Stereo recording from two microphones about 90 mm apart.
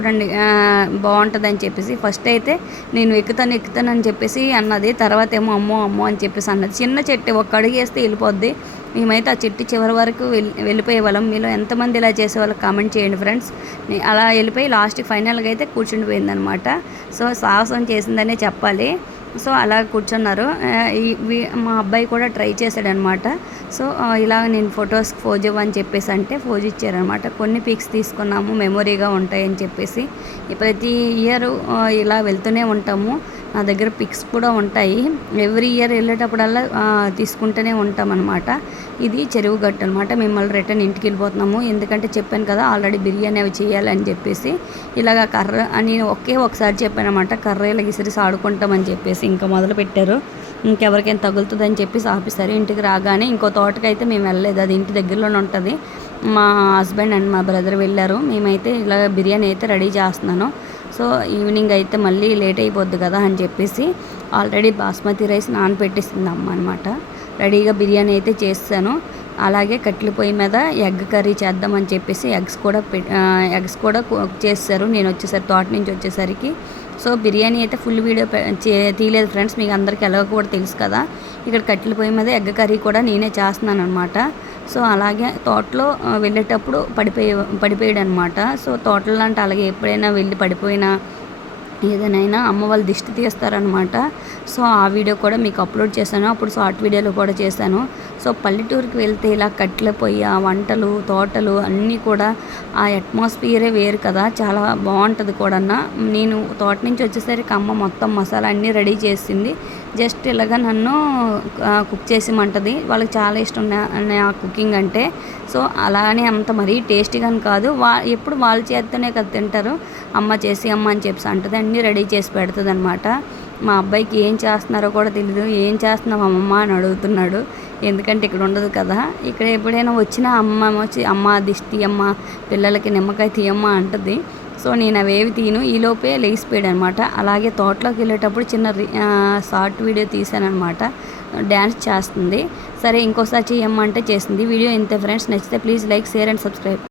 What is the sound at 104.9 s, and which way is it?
Speech, 35° left (ahead or behind).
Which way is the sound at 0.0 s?
35° left (ahead or behind).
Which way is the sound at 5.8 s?
35° left (ahead or behind).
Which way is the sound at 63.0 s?
40° left (ahead or behind).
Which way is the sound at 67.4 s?
35° left (ahead or behind).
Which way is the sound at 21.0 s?
30° left (ahead or behind).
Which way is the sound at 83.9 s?
35° left (ahead or behind).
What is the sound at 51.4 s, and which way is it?
Speech, 45° left (ahead or behind).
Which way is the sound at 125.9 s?
35° left (ahead or behind).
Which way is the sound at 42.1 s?
40° left (ahead or behind).